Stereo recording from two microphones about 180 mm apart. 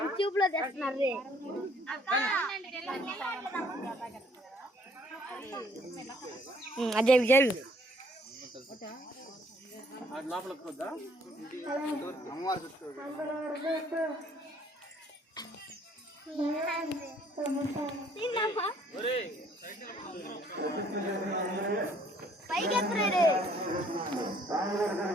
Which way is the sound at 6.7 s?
Centre (ahead or behind).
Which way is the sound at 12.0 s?
20° left (ahead or behind).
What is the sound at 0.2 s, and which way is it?
Speech, 25° left (ahead or behind).